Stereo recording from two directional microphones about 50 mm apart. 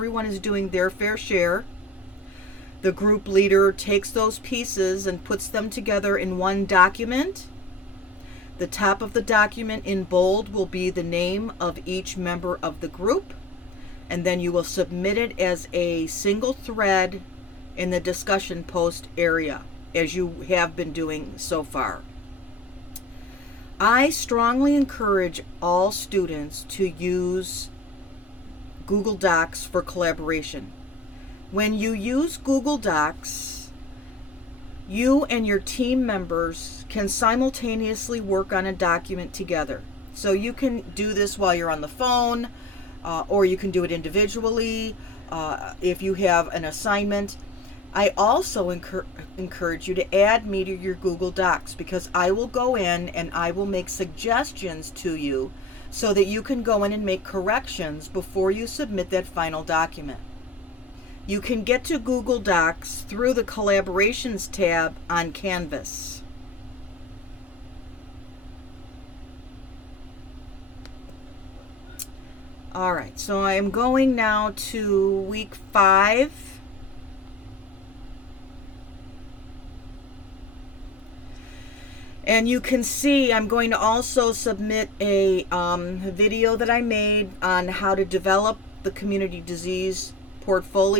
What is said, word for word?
everyone is doing their fair share. The group leader takes those pieces and puts them together in one document. The top of the document in bold will be the name of each member of the group, and then you will submit it as a single thread in the discussion post area, as you have been doing so far. I strongly encourage all students to use Google Docs for collaboration. When you use Google Docs, you and your team members can simultaneously work on a document together. So you can do this while you're on the phone, uh, or you can do it individually uh, if you have an assignment. I also encourage encourage you to add me to your Google Docs, because I will go in and I will make suggestions to you so that you can go in and make corrections before you submit that final document. You can get to Google Docs through the Collaborations tab on Canvas. All right, so I am going now to week five. And you can see I'm going to also submit a um, video that I made on how to develop the community disease portfolio.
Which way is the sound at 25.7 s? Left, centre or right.
Left.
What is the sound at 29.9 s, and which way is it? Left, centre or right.
Speech, left.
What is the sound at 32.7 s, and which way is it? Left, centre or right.
Speech, left.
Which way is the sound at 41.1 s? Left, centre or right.
Left.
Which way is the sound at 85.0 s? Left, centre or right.
Left.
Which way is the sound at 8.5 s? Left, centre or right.
Left.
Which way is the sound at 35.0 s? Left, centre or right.
Left.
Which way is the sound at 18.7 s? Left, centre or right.
Left.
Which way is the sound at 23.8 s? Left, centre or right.
Left.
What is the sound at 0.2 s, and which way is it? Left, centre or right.
Speech, left.